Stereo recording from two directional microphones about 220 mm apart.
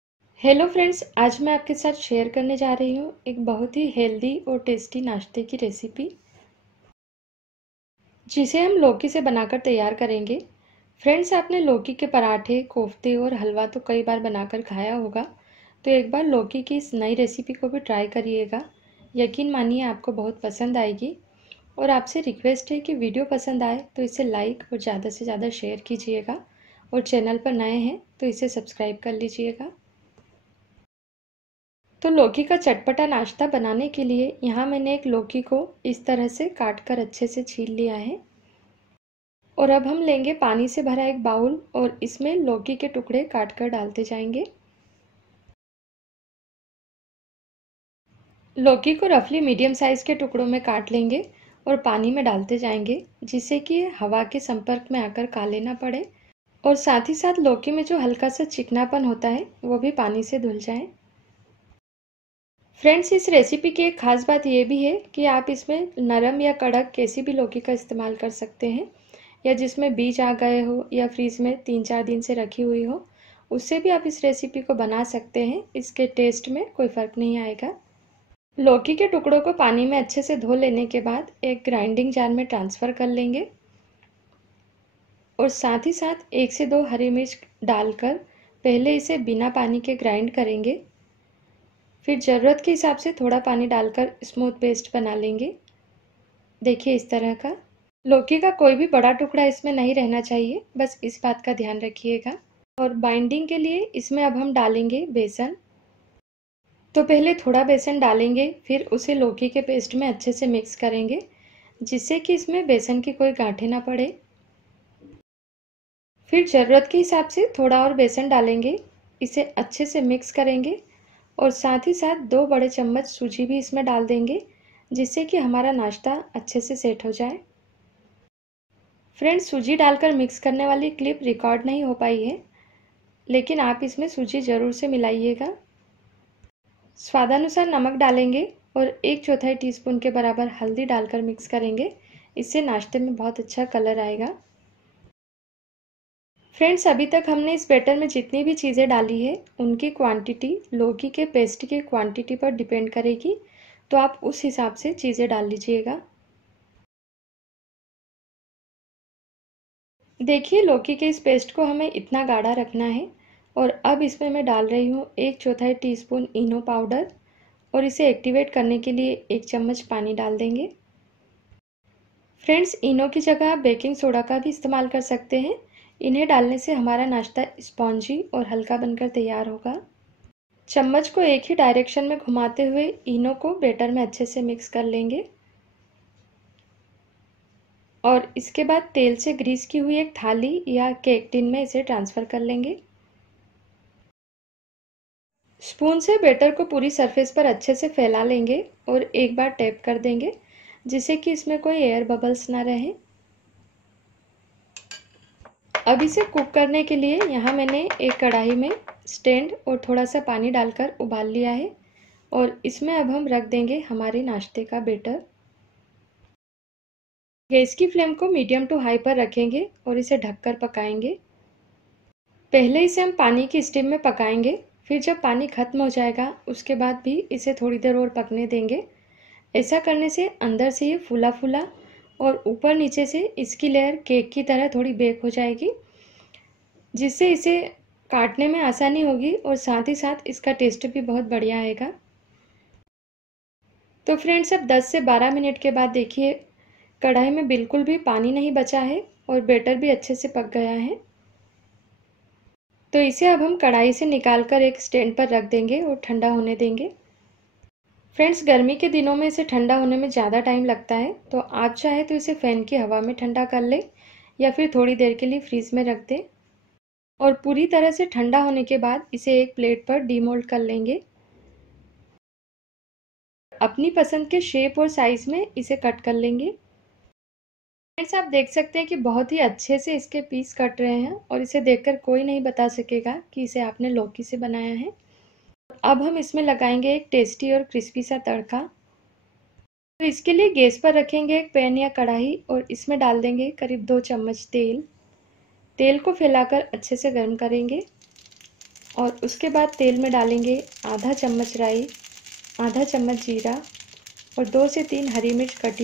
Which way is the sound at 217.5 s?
30° right (ahead or behind).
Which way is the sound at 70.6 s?
30° right (ahead or behind).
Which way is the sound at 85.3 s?
30° right (ahead or behind).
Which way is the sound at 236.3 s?
30° right (ahead or behind).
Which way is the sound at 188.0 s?
35° right (ahead or behind).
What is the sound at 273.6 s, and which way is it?
A woman's voice, 30° right (ahead or behind).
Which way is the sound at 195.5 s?
30° right (ahead or behind).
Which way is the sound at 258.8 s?
30° right (ahead or behind).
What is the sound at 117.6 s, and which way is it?
A woman's voice, 30° right (ahead or behind).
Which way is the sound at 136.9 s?
30° right (ahead or behind).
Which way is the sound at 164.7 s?
30° right (ahead or behind).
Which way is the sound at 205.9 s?
30° right (ahead or behind).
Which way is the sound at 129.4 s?
30° right (ahead or behind).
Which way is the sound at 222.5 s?
30° right (ahead or behind).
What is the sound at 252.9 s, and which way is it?
A woman's voice, 30° right (ahead or behind).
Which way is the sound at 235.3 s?
30° right (ahead or behind).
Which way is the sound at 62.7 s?
30° right (ahead or behind).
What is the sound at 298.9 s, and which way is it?
A woman's voice, 35° right (ahead or behind).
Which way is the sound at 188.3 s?
35° right (ahead or behind).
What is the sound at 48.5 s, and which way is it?
A woman's voice, 30° right (ahead or behind).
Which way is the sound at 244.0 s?
30° right (ahead or behind).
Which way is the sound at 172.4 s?
35° right (ahead or behind).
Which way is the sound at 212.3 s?
30° right (ahead or behind).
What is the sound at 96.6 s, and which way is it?
Speech, 30° right (ahead or behind).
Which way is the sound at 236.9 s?
35° right (ahead or behind).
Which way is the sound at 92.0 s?
30° right (ahead or behind).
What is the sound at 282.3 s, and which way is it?
A woman's voice, 35° right (ahead or behind).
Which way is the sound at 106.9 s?
30° right (ahead or behind).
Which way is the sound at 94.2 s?
30° right (ahead or behind).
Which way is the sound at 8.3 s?
30° right (ahead or behind).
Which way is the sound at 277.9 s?
30° right (ahead or behind).